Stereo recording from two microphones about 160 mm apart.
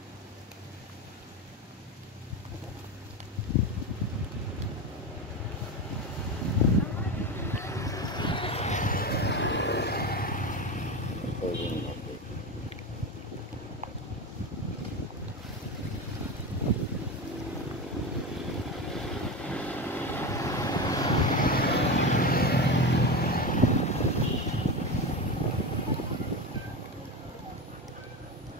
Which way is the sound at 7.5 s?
15° left (ahead or behind).